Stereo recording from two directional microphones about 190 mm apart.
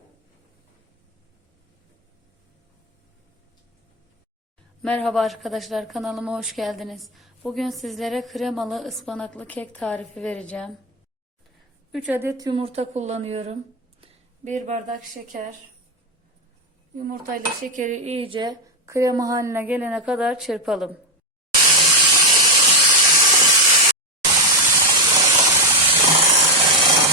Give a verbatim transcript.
Merhaba arkadaşlar, kanalıma hoş geldiniz. Bugün sizlere kremalı ıspanaklı kek tarifi vereceğim. üç adet yumurta kullanıyorum. bir bardak şeker. Yumurtayla şekeri iyice krema haline gelene kadar çırpalım.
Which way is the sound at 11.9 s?
5° right (ahead or behind).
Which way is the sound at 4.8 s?
5° left (ahead or behind).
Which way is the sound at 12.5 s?
35° right (ahead or behind).